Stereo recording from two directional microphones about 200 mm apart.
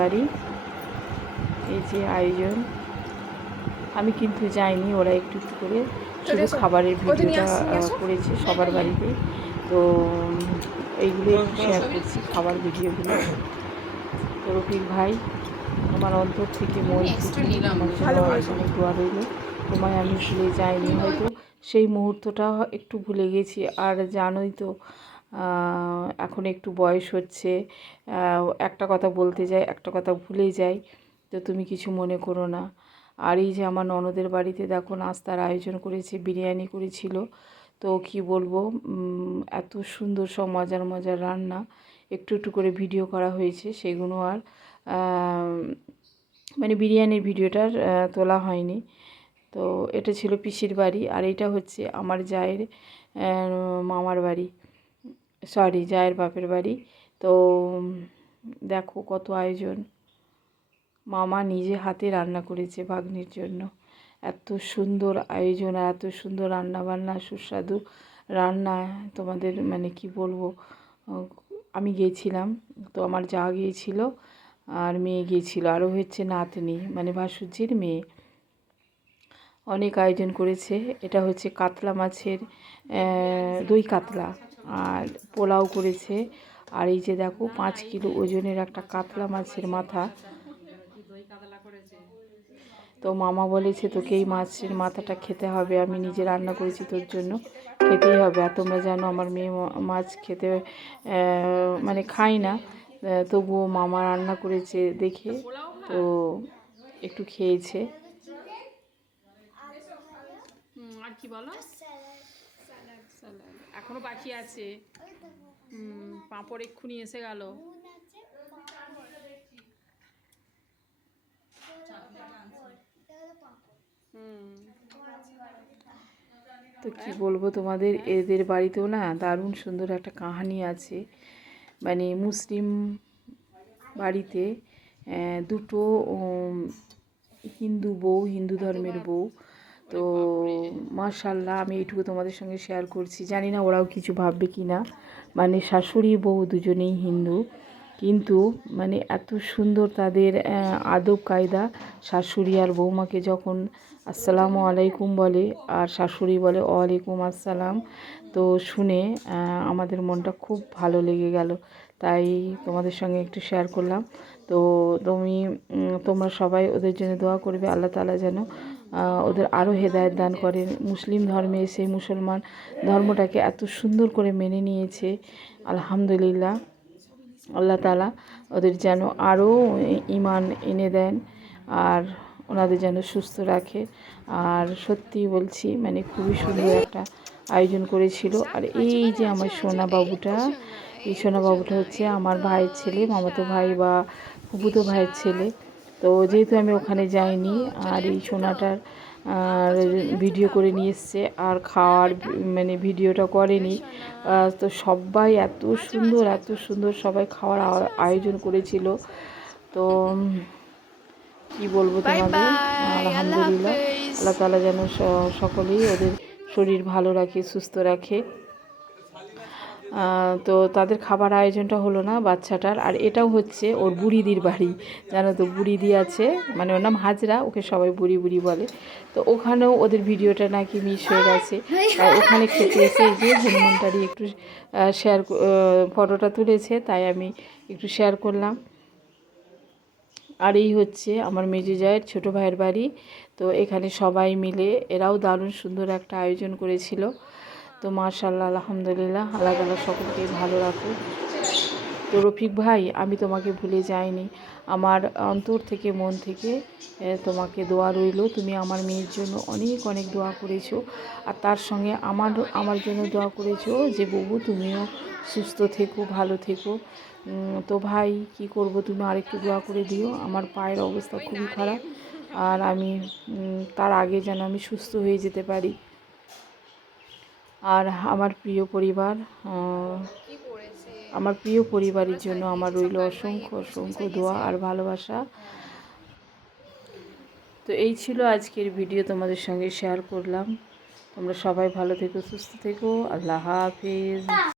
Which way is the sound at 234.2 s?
Centre (ahead or behind).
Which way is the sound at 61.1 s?
5° left (ahead or behind).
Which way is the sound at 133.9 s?
Centre (ahead or behind).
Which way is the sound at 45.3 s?
5° left (ahead or behind).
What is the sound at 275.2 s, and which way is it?
Speech, 10° right (ahead or behind).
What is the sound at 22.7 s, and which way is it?
A woman's voice, centre (ahead or behind).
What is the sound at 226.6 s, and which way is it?
Speech, centre (ahead or behind).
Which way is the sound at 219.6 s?
Centre (ahead or behind).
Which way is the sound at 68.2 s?
Centre (ahead or behind).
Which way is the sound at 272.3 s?
Centre (ahead or behind).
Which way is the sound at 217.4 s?
20° left (ahead or behind).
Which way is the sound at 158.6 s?
Centre (ahead or behind).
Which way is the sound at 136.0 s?
5° left (ahead or behind).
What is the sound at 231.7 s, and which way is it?
A child's voice, 60° right (ahead or behind).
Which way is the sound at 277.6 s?
5° right (ahead or behind).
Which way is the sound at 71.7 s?
Centre (ahead or behind).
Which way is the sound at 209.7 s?
5° left (ahead or behind).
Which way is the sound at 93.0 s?
5° left (ahead or behind).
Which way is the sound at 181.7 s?
Centre (ahead or behind).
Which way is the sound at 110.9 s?
Centre (ahead or behind).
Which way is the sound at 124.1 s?
Centre (ahead or behind).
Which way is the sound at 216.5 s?
Centre (ahead or behind).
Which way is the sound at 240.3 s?
Centre (ahead or behind).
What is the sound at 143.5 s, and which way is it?
Speech, 15° right (ahead or behind).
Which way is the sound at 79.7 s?
Centre (ahead or behind).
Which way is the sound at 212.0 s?
5° left (ahead or behind).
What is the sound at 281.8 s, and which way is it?
A woman's voice, centre (ahead or behind).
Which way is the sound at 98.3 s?
Centre (ahead or behind).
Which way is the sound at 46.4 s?
Centre (ahead or behind).